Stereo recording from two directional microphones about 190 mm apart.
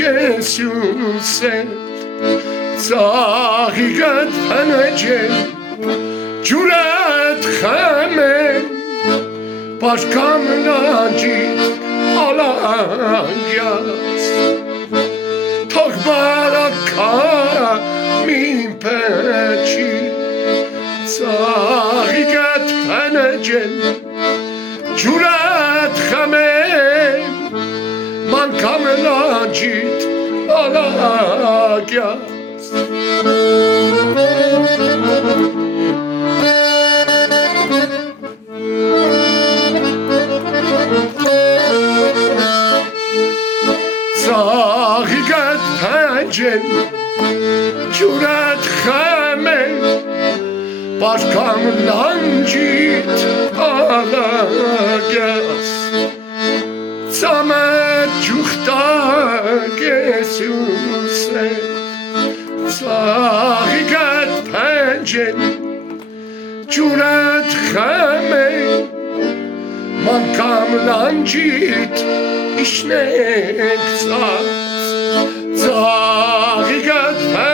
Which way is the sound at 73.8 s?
25° left (ahead or behind).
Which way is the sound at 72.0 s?
30° left (ahead or behind).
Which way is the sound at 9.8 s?
10° right (ahead or behind).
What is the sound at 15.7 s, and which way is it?
Music, 10° right (ahead or behind).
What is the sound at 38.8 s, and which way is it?
Accordion, 25° left (ahead or behind).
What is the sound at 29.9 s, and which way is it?
Music, 25° left (ahead or behind).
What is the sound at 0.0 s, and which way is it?
Music, 10° right (ahead or behind).